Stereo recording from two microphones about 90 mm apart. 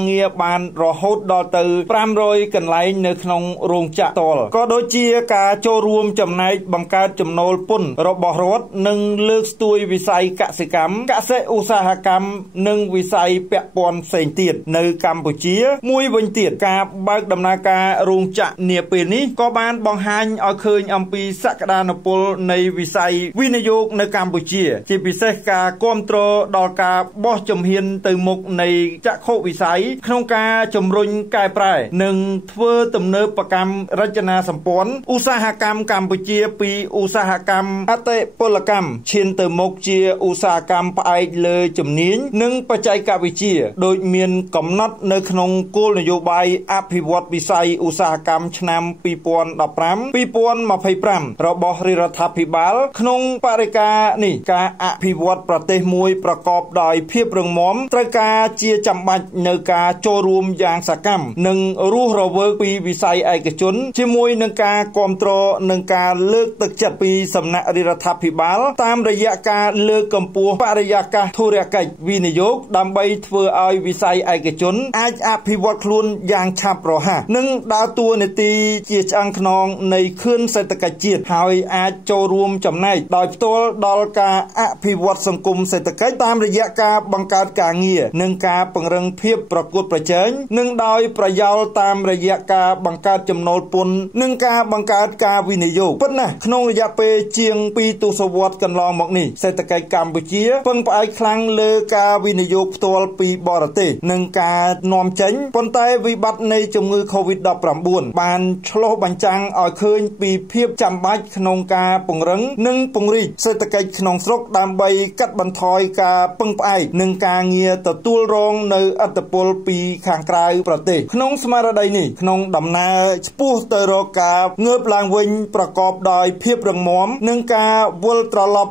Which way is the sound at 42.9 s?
15° left (ahead or behind).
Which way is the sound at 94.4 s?
35° left (ahead or behind).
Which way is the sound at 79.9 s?
25° left (ahead or behind).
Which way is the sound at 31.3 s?
15° left (ahead or behind).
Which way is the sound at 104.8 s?
25° left (ahead or behind).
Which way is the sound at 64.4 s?
20° left (ahead or behind).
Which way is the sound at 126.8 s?
30° left (ahead or behind).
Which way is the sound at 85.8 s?
30° left (ahead or behind).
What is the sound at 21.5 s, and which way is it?
A man's voice, 10° left (ahead or behind).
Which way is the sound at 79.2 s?
15° left (ahead or behind).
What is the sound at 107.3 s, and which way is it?
Speech, 30° left (ahead or behind).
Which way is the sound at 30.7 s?
5° left (ahead or behind).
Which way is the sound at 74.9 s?
30° left (ahead or behind).